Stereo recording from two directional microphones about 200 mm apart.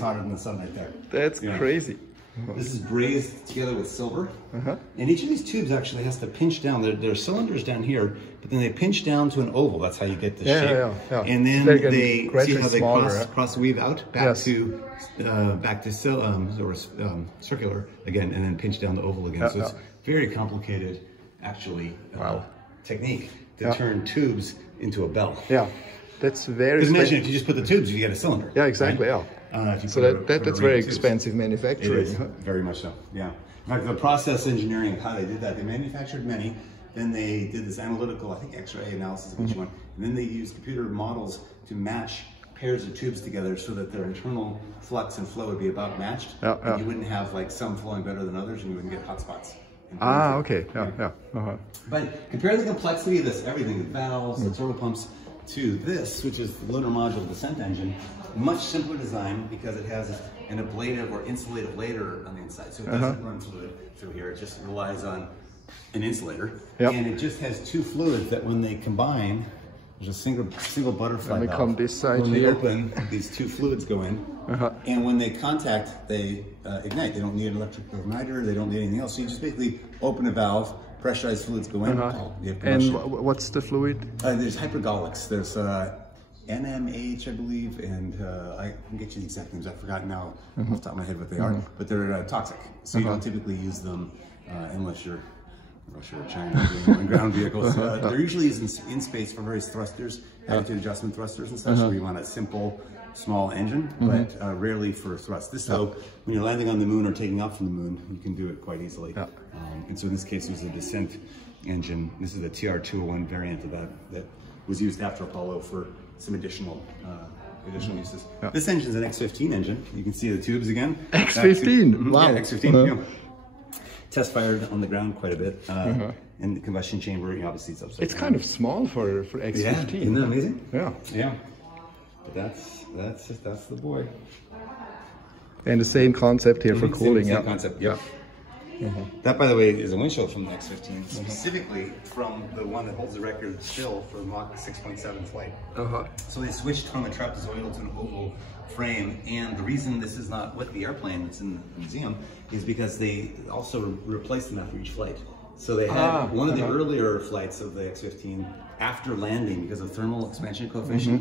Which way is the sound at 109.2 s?
15° right (ahead or behind).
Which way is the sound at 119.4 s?
30° left (ahead or behind).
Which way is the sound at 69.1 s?
40° left (ahead or behind).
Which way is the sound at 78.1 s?
15° right (ahead or behind).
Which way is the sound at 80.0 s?
15° right (ahead or behind).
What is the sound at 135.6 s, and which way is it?
Speech, 10° right (ahead or behind).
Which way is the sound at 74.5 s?
5° right (ahead or behind).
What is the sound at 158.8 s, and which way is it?
A man's voice, 15° left (ahead or behind).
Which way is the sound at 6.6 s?
50° right (ahead or behind).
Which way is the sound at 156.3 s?
30° left (ahead or behind).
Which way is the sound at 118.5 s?
Centre (ahead or behind).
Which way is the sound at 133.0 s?
35° left (ahead or behind).